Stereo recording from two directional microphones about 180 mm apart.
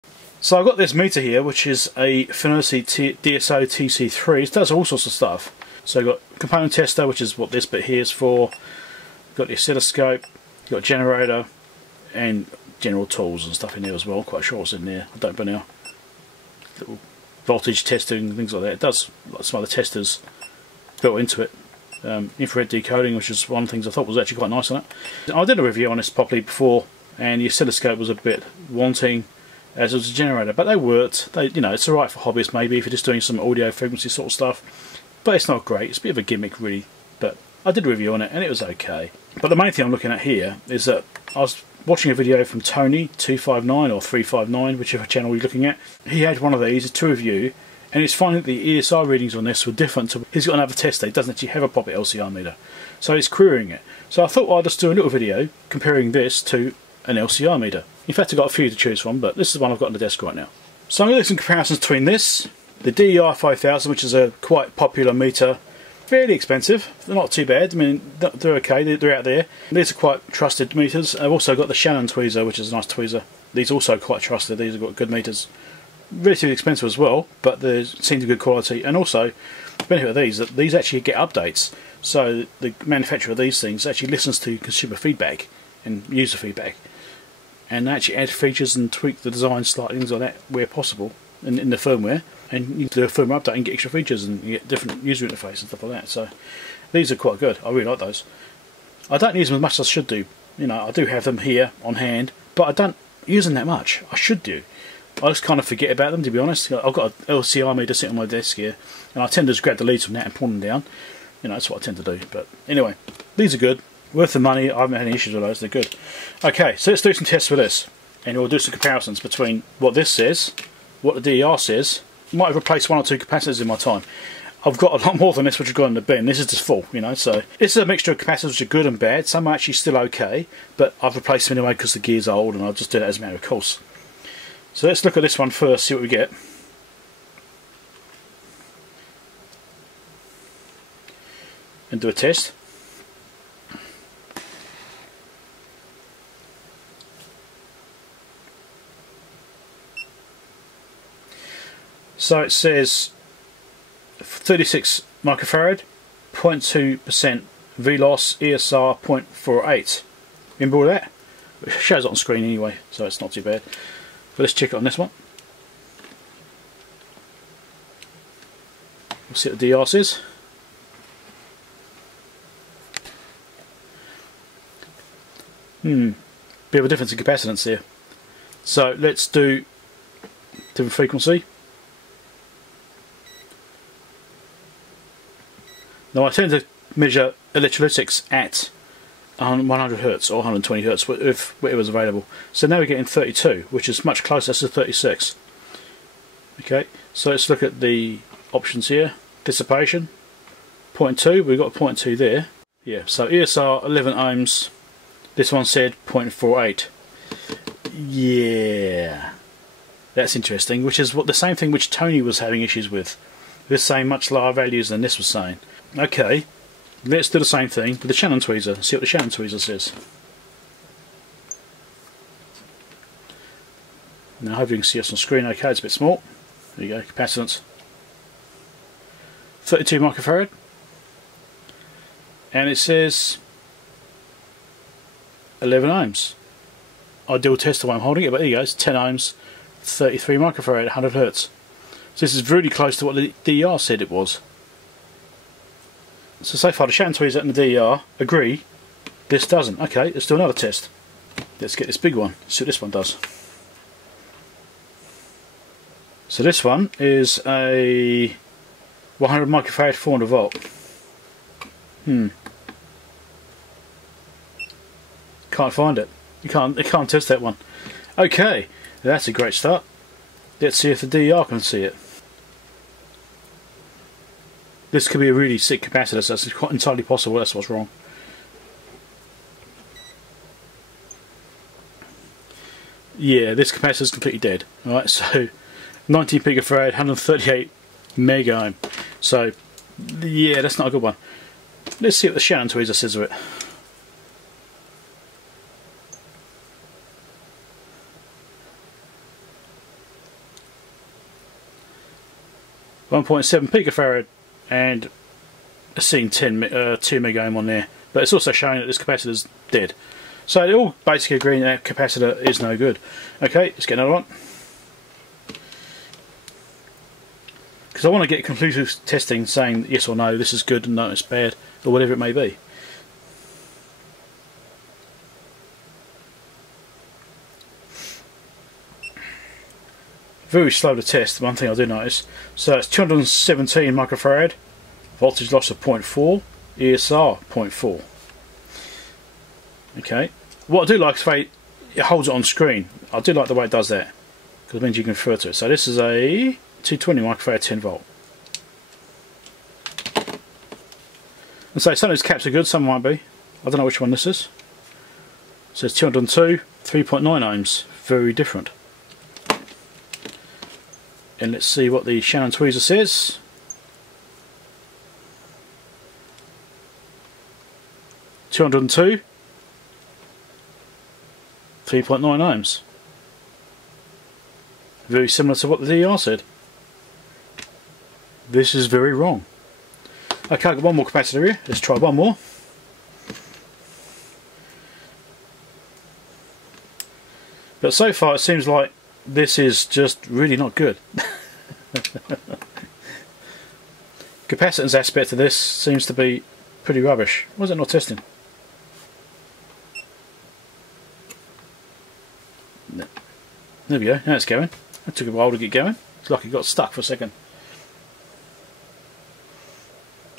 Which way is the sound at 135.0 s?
20° left (ahead or behind).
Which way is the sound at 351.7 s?
20° left (ahead or behind).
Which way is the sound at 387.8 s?
20° left (ahead or behind).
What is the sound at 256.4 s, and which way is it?
Speech, 20° left (ahead or behind).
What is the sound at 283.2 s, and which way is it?
Speech, 25° left (ahead or behind).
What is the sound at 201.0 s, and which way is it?
Speech, 25° left (ahead or behind).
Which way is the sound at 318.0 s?
20° left (ahead or behind).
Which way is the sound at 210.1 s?
20° left (ahead or behind).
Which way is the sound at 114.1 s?
20° left (ahead or behind).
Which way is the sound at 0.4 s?
20° left (ahead or behind).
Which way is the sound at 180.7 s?
20° left (ahead or behind).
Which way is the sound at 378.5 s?
25° left (ahead or behind).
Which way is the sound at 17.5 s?
20° left (ahead or behind).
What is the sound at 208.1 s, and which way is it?
Speech, 20° left (ahead or behind).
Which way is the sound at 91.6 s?
20° left (ahead or behind).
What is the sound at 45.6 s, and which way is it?
Speech, 25° left (ahead or behind).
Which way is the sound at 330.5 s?
20° left (ahead or behind).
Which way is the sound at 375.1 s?
20° left (ahead or behind).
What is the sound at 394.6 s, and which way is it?
Speech, 20° left (ahead or behind).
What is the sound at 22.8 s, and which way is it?
Speech, 25° left (ahead or behind).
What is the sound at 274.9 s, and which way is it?
Speech, 25° left (ahead or behind).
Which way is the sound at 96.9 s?
20° left (ahead or behind).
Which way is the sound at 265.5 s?
20° left (ahead or behind).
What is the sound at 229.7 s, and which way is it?
Speech, 25° left (ahead or behind).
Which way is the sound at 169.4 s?
20° left (ahead or behind).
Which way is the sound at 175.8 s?
25° left (ahead or behind).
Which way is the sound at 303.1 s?
25° left (ahead or behind).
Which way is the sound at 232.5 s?
25° left (ahead or behind).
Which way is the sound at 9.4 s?
20° left (ahead or behind).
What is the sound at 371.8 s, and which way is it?
Speech, 25° left (ahead or behind).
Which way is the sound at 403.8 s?
20° left (ahead or behind).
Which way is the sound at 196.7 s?
25° left (ahead or behind).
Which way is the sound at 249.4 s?
20° left (ahead or behind).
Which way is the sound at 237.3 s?
25° left (ahead or behind).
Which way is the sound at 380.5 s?
25° left (ahead or behind).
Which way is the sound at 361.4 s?
20° left (ahead or behind).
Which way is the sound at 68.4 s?
20° left (ahead or behind).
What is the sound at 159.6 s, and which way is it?
Speech, 20° left (ahead or behind).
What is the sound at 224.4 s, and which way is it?
Speech, 20° left (ahead or behind).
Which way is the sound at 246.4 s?
20° left (ahead or behind).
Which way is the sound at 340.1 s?
20° left (ahead or behind).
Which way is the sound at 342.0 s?
20° left (ahead or behind).